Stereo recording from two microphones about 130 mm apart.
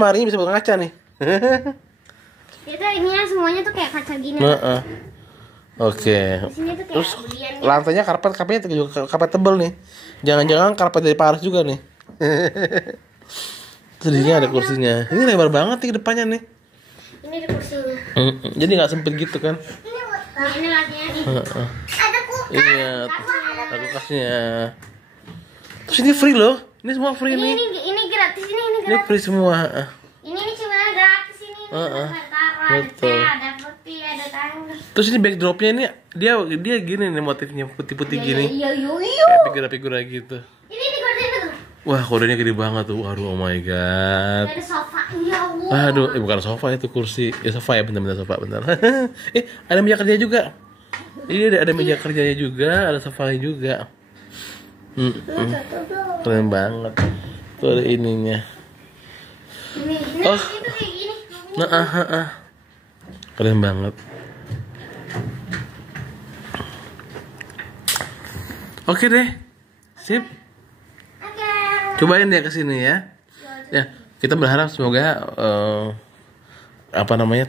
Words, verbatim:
Marinya bisa buka kaca nih. Itu ininya semuanya tuh kayak kaca gini. Heeh. Oke. Terus lantainya karpet, karpetnya juga karpet tebel nih. Jangan-jangan karpet dari Paris juga nih. Sedihnya ada kursinya. Ini lebar banget nih depannya nih. Ini ada kursinya. Jadi nggak sempit gitu kan? Nah, ini lantainya nih. Uh-uh. Ada kulkas. Iya, ada kulkasnya. Terus ini free loh. Ini semua free ini, nih. Ini ini gratis ini ini gratis. Ini free semua. Ini ini cuma gratis ini. ini uh-uh. Betul. Ada putih, ada tangga. Terus ini backdropnya ini dia dia gini nih motifnya putih-putih ya, gini. Iya iya iya. Kayak figura-figura gitu. Ini ini gordenya tuh. Wah, gordenya gede banget tuh. Waduh, oh my god. Ada sofa. Ya Allah. Aduh, eh bukan sofa itu kursi. Ya sofa ya, benar-benar sofa benar. eh, ada meja kerja juga. Iya, ada, ada meja kerjanya juga, ada sofanya juga. Hmm, hmm. Keren banget. Tuh ada ininya. Ini, ini oh. Itu kayak gini. Nah, ah, ah, ah. Keren banget. Oke deh. Sip. Oke. Cobain deh ke sini ya. Ya, kita berharap semoga uh, apa namanya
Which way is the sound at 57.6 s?
50° left (ahead or behind).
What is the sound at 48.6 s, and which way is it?
A man's voice, 20° left (ahead or behind).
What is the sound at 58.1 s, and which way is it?
A man's voice, 50° left (ahead or behind).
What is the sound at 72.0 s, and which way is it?
A woman's voice, 20° left (ahead or behind).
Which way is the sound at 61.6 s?
35° left (ahead or behind).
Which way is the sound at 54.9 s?
35° left (ahead or behind).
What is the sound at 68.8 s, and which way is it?
Speech, 35° left (ahead or behind).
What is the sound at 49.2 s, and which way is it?
Speech, 40° left (ahead or behind).